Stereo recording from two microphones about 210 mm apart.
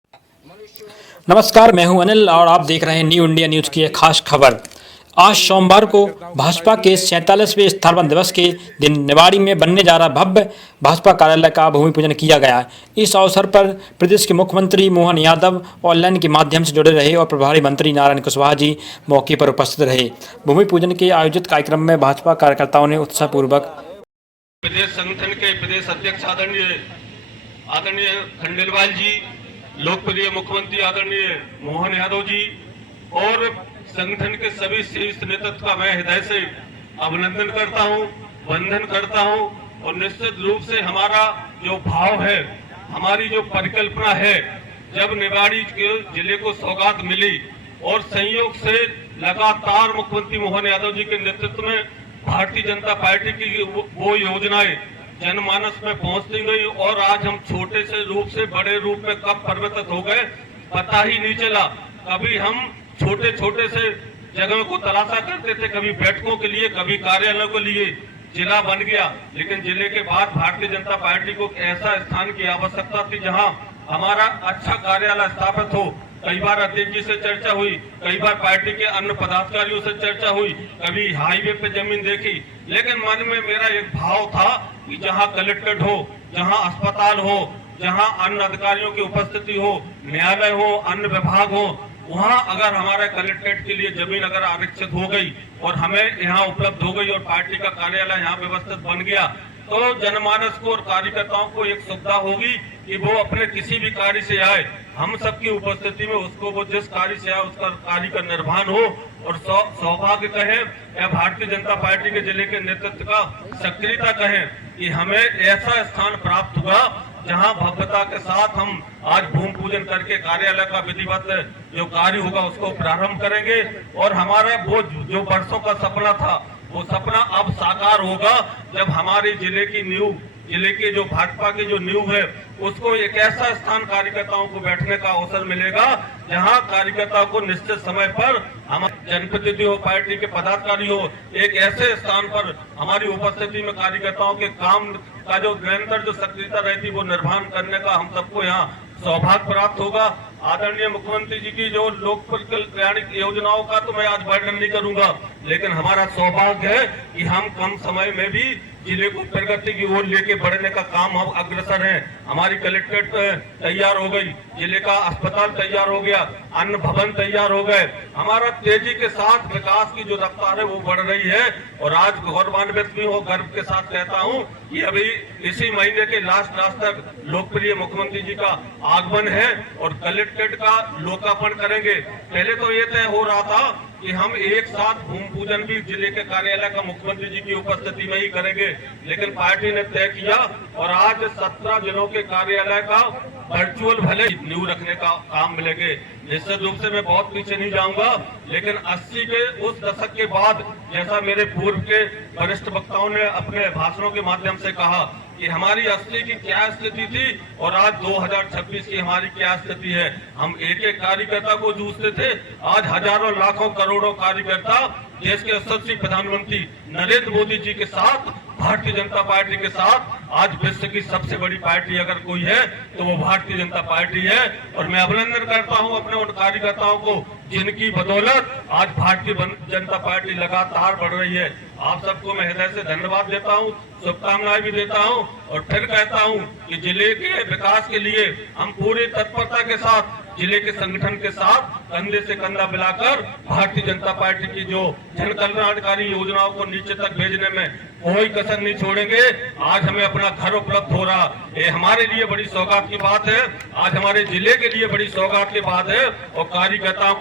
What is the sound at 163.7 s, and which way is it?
A man's voice, 65° left (ahead or behind).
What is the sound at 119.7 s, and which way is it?
A man's voice, 70° left (ahead or behind).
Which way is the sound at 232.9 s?
60° left (ahead or behind).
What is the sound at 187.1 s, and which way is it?
A man's voice, 65° left (ahead or behind).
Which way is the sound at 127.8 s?
70° left (ahead or behind).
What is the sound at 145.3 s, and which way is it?
A man's voice, 65° left (ahead or behind).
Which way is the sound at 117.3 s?
65° left (ahead or behind).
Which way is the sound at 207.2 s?
60° left (ahead or behind).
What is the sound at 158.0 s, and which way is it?
A man's voice, 60° left (ahead or behind).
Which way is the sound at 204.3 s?
60° left (ahead or behind).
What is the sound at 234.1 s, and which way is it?
A man's voice, 55° left (ahead or behind).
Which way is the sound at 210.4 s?
65° left (ahead or behind).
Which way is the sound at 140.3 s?
65° left (ahead or behind).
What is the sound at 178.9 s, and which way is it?
A man's voice, 65° left (ahead or behind).